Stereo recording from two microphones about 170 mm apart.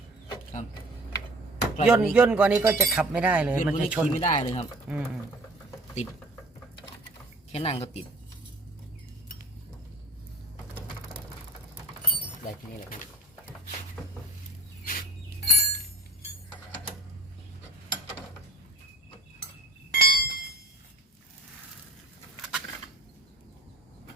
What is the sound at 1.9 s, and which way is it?
A man's voice, 5° right (ahead or behind).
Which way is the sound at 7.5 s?
35° left (ahead or behind).